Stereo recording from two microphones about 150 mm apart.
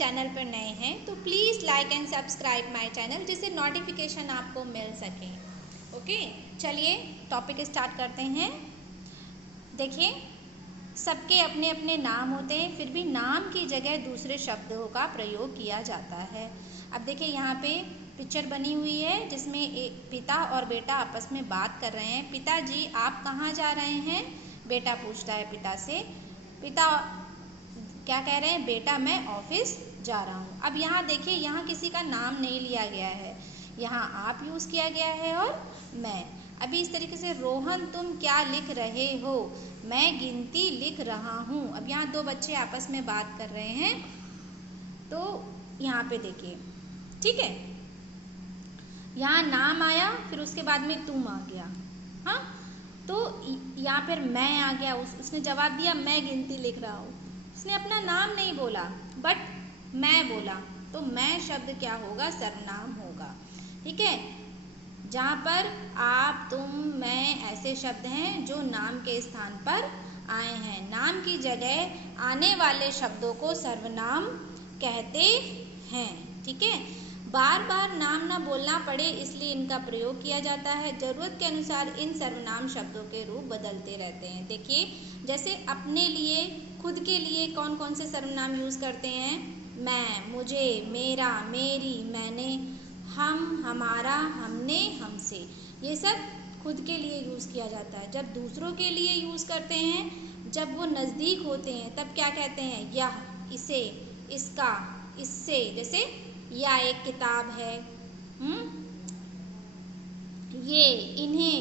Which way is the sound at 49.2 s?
15° right (ahead or behind).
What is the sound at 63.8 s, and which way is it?
A woman's voice, 20° right (ahead or behind).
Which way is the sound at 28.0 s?
20° right (ahead or behind).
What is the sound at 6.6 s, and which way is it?
A woman's voice, 30° right (ahead or behind).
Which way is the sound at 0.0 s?
25° right (ahead or behind).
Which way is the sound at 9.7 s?
15° right (ahead or behind).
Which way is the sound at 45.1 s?
10° right (ahead or behind).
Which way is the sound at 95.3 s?
20° right (ahead or behind).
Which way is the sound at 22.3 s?
20° right (ahead or behind).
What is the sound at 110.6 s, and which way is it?
A woman's voice, 25° right (ahead or behind).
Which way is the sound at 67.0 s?
25° right (ahead or behind).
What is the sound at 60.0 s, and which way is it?
A woman's voice, 20° right (ahead or behind).